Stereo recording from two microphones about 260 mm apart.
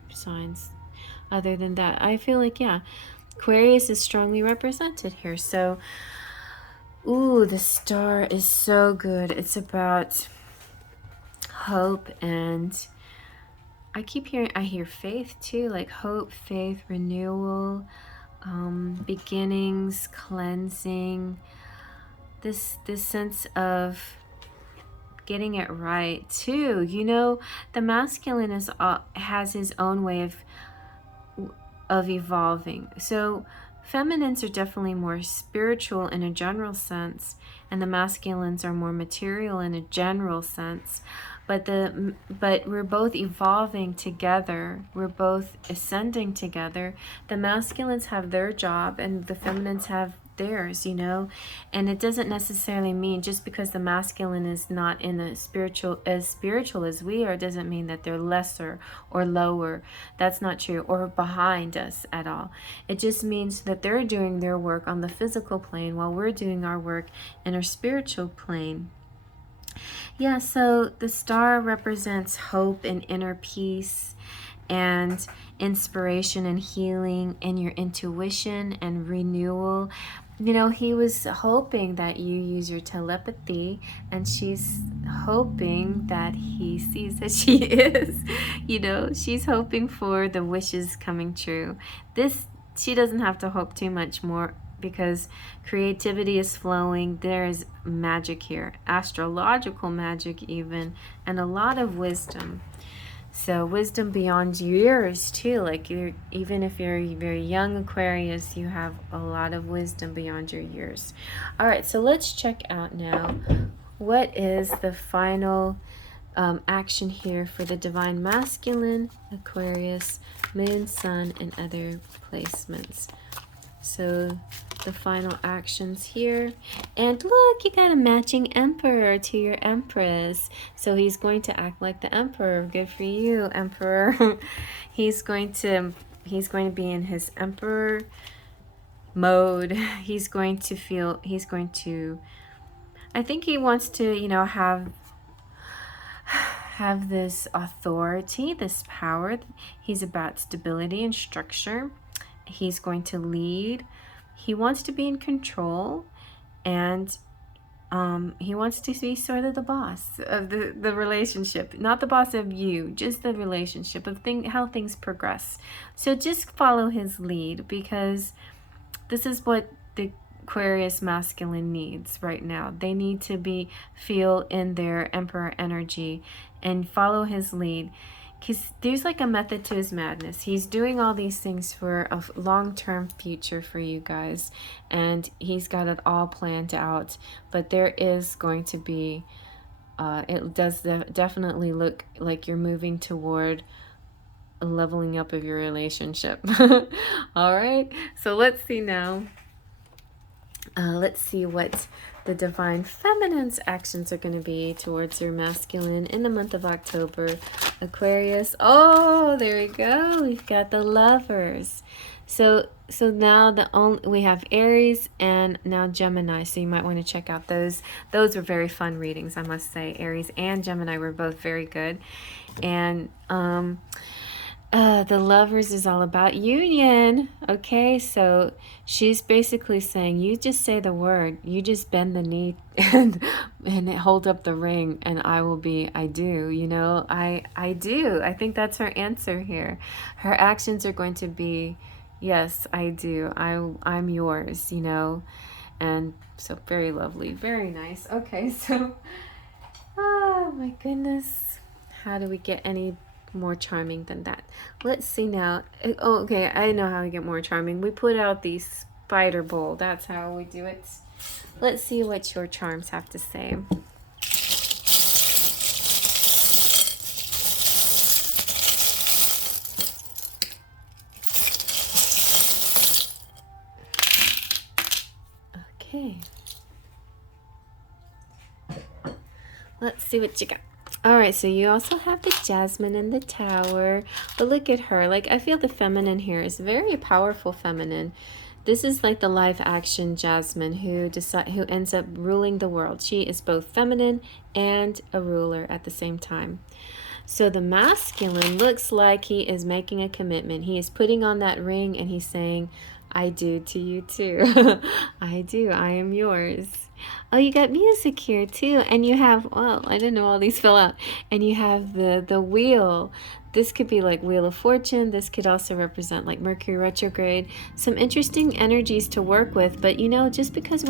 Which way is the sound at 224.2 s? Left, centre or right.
Right.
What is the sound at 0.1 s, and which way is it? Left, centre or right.
A woman's voice, right.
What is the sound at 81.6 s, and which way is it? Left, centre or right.
A woman's voice, centre.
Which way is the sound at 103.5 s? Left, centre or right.
Centre.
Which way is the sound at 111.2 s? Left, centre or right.
Centre.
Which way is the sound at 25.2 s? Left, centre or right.
Centre.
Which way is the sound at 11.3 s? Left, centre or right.
Centre.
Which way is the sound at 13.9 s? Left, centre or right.
Centre.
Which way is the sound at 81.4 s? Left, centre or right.
Right.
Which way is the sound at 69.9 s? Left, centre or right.
Centre.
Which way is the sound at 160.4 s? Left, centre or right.
Centre.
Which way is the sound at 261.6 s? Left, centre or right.
Centre.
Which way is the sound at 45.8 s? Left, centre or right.
Centre.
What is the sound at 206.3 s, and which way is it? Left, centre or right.
Speech, right.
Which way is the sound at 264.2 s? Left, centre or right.
Right.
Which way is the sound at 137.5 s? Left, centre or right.
Centre.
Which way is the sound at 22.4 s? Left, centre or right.
Centre.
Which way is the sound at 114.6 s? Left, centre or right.
Centre.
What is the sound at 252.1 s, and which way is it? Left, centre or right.
A woman's voice, centre.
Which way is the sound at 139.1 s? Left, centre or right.
Centre.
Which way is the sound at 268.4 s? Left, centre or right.
Right.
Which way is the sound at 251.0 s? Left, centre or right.
Centre.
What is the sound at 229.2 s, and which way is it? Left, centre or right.
A woman's voice, right.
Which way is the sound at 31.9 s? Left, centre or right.
Centre.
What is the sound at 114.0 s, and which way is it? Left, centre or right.
Speech, centre.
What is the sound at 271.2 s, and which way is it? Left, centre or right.
Coin, right.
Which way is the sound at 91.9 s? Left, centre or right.
Centre.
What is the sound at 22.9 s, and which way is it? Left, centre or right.
Speech, centre.